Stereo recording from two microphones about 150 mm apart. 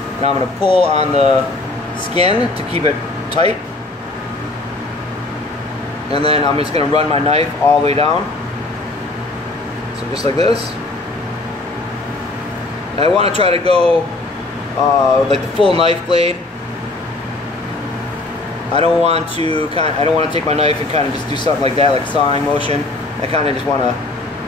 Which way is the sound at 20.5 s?
40° right (ahead or behind).